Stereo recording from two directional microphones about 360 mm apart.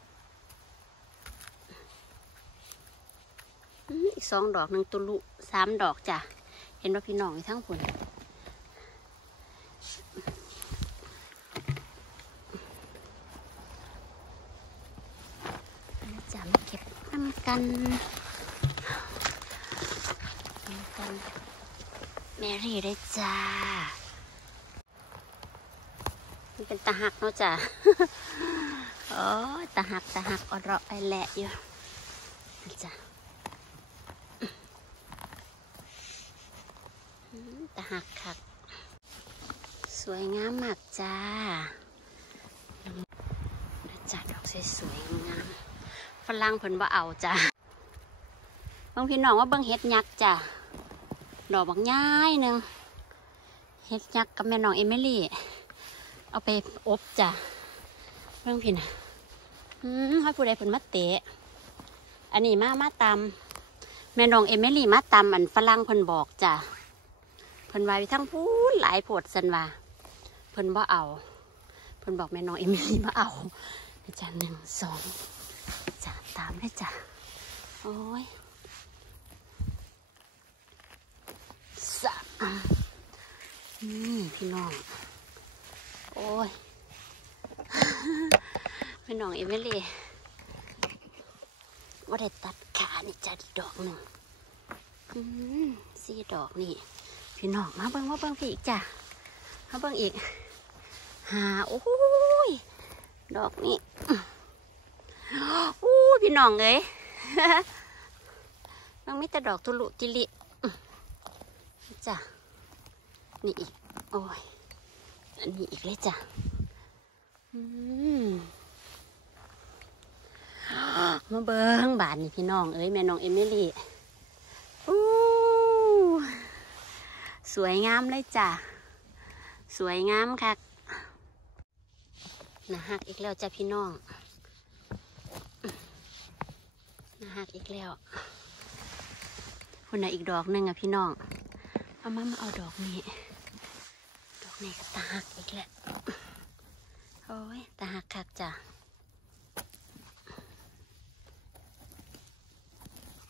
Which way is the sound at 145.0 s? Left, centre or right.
Centre.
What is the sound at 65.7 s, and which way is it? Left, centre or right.
Speech, centre.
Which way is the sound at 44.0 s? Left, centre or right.
Centre.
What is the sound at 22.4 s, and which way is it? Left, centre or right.
Speech, centre.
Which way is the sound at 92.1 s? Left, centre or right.
Centre.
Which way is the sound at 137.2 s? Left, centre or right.
Centre.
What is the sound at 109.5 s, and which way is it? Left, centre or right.
Speech, centre.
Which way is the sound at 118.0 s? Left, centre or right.
Centre.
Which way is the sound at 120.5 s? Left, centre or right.
Centre.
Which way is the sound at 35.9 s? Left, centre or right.
Centre.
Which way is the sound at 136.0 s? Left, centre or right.
Centre.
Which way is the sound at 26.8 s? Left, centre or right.
Centre.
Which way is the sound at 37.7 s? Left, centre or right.
Centre.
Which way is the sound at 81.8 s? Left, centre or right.
Centre.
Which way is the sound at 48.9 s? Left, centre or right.
Centre.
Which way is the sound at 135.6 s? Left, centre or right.
Centre.